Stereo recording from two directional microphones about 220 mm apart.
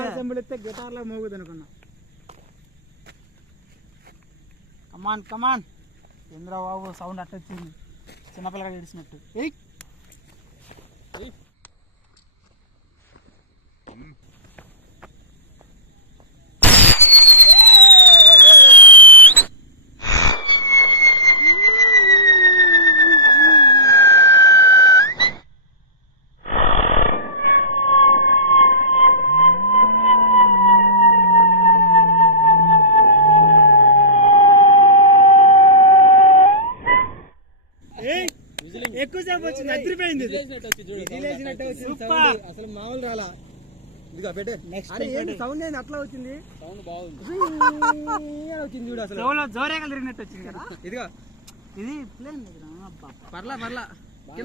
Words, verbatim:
అసెంబ్లీతే guitar లా మోగుదు అనుకున్నా. కమాన్ కమాన్ Chandrababu sound అట్ట వచ్చింది చిన్నపిల్లగా ఏడిసినట్టు. ఏయ్ ఎక్కువసేపు వచ్చింది, అదిరిపోయింది. అసలు మామూలు రాలా. సౌండ్ ఏంది అట్లా వచ్చింది? సౌండ్ బాగుంది వచ్చింది చూడు. అసలు జోరేగా తిరిగినట్టు వచ్చింది కదా. ఇదిగా ఇది ప్లేన్ పర్లా పర్లా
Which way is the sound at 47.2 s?
20° right (ahead or behind).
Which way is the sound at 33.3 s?
35° left (ahead or behind).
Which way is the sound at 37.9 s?
40° right (ahead or behind).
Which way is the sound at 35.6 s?
25° left (ahead or behind).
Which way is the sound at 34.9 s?
35° left (ahead or behind).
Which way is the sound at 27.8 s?
25° left (ahead or behind).